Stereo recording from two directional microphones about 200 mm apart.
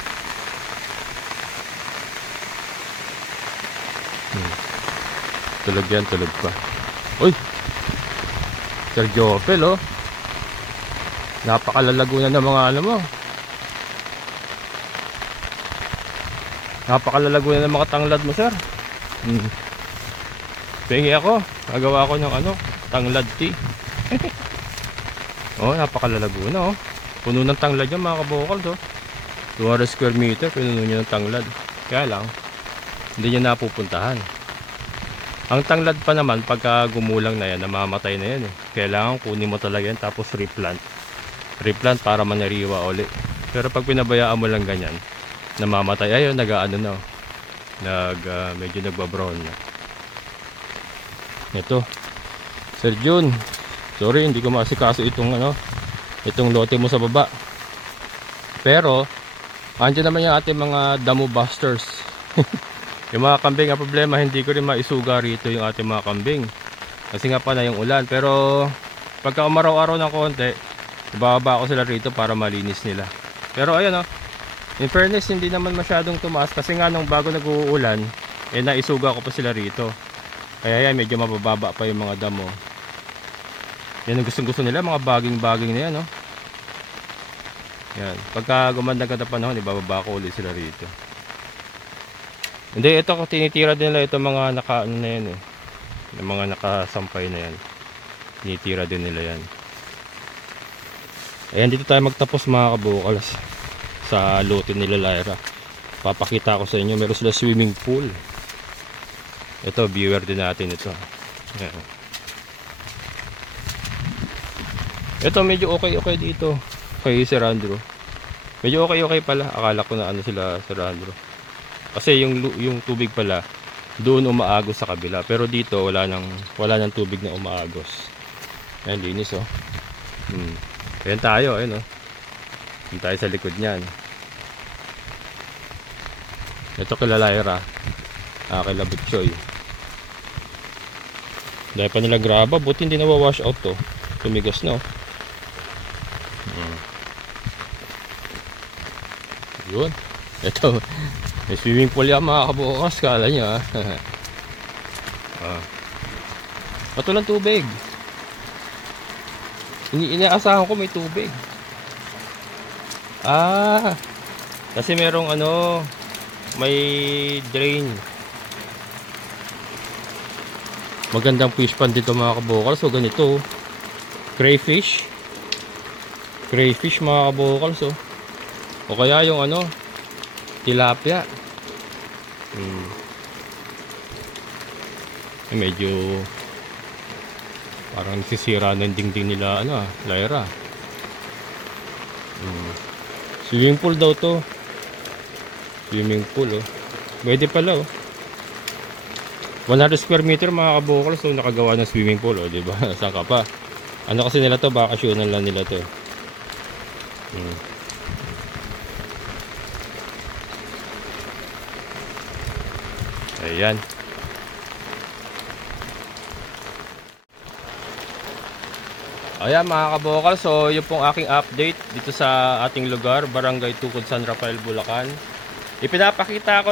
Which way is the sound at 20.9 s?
5° right (ahead or behind).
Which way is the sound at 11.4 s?
15° right (ahead or behind).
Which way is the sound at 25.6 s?
10° right (ahead or behind).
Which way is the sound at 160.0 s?
20° right (ahead or behind).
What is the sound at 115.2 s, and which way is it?
Speech, 15° right (ahead or behind).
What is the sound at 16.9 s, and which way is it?
Speech, 10° right (ahead or behind).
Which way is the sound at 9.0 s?
15° right (ahead or behind).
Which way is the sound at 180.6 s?
20° right (ahead or behind).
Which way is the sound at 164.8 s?
10° right (ahead or behind).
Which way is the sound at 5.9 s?
15° right (ahead or behind).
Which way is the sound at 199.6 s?
30° right (ahead or behind).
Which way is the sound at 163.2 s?
15° right (ahead or behind).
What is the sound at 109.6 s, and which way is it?
Speech, 15° right (ahead or behind).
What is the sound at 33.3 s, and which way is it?
Speech, centre (ahead or behind).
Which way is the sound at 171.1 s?
25° right (ahead or behind).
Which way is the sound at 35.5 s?
5° right (ahead or behind).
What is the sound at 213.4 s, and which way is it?
Speech, 15° right (ahead or behind).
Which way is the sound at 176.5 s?
30° right (ahead or behind).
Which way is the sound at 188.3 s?
35° right (ahead or behind).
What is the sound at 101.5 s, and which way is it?
Speech, 35° right (ahead or behind).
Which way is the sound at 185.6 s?
40° right (ahead or behind).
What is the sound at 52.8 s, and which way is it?
Speech, 20° right (ahead or behind).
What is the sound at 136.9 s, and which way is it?
Speech, 20° right (ahead or behind).